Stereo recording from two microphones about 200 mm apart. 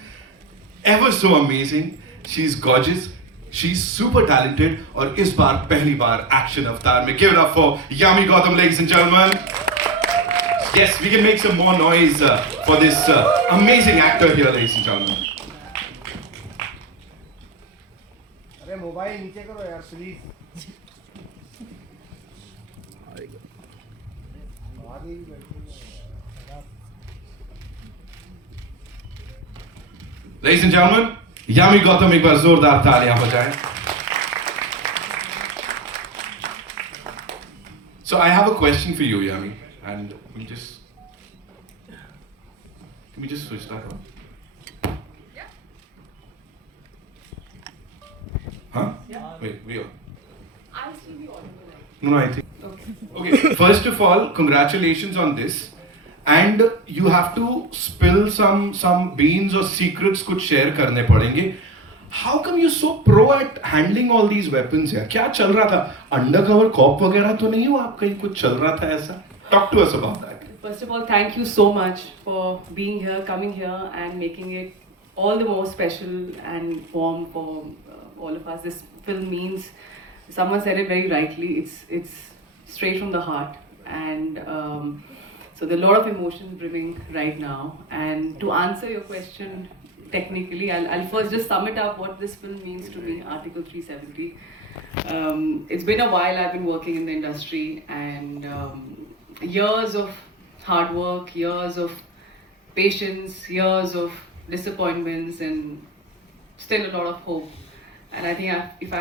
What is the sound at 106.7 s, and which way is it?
Speech, 60° right (ahead or behind).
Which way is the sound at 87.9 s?
90° right.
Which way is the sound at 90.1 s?
80° right.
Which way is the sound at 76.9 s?
70° right (ahead or behind).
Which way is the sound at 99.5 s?
60° right (ahead or behind).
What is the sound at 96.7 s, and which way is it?
Speech, 60° right (ahead or behind).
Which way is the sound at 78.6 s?
90° right.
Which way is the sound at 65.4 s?
90° right.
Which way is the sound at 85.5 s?
85° right.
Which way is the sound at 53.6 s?
90° right.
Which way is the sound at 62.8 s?
90° right.